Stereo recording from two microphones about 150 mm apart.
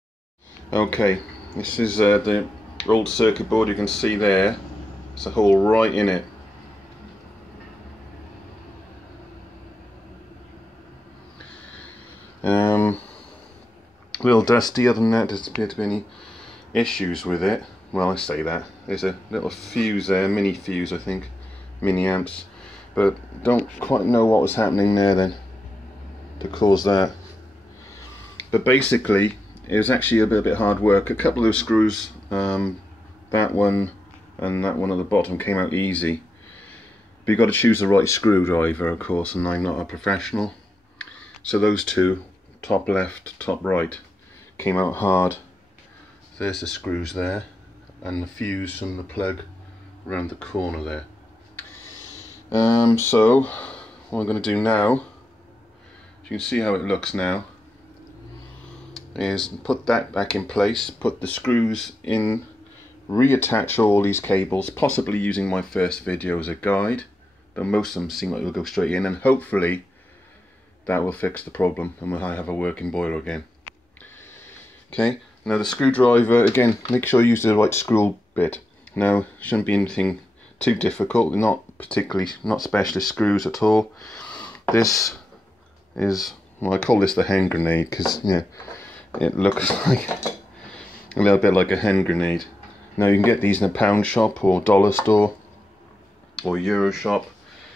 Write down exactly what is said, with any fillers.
Okay, this is uh, the old circuit board. You can see there, there's a hole right in it. Um, a little dusty. Other than that, there doesn't appear to be any issues with it. Well, I say that. There's a little fuse there, mini fuse I think, mini amps. But don't quite know what was happening there then to cause that. But basically, it was actually a bit, a bit hard work. A couple of screws, um, that one and that one at the bottom came out easy. But you've got to choose the right screwdriver, of course, and I'm not a professional. So those two, top left, top right, came out hard. There's the screws there, and the fuse from the plug around the corner there. Um, so, what I'm going to do now, you can see how it looks now, is put that back in place, put the screws in, reattach all these cables, possibly using my first video as a guide, though most of them seem like they'll go straight in, and hopefully that will fix the problem and we'll have a working boiler again. Okay, now the screwdriver, again, make sure you use the right screw bit. Now, shouldn't be anything too difficult, not particularly, not specialist screws at all. This is, well, I call this the hand grenade because, yeah, it looks like a little bit like a hand grenade. Now you can get these in a pound shop or dollar store or euro shop.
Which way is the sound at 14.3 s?
25° left (ahead or behind).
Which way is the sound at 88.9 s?
10° left (ahead or behind).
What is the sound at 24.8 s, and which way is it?
Speech, 30° left (ahead or behind).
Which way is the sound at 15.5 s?
5° left (ahead or behind).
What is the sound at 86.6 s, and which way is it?
Speech, 5° left (ahead or behind).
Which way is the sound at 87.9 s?
25° left (ahead or behind).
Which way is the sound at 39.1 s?
10° left (ahead or behind).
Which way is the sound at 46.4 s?
5° left (ahead or behind).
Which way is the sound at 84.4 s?
25° left (ahead or behind).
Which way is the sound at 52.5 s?
20° left (ahead or behind).